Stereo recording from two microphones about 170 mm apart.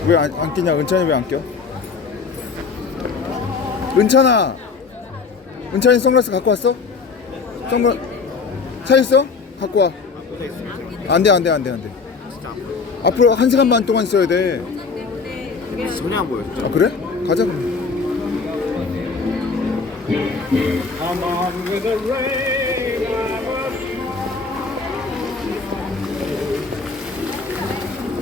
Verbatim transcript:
왜 안 안 끼냐? 은찬이 왜 안 껴? 은찬아, 은찬이 선글라스 갖고 왔어? 선글 차 있어? 갖고 와. 안 돼, 안 돼, 안 돼, 안 돼. 앞으로 한 시간 반 동안 있어야 돼. 전혀 안 보여. 아 그래? 가자 그럼.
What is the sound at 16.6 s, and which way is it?
A man's voice, 90° left.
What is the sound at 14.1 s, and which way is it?
Speech, 90° left.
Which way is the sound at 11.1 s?
90° left.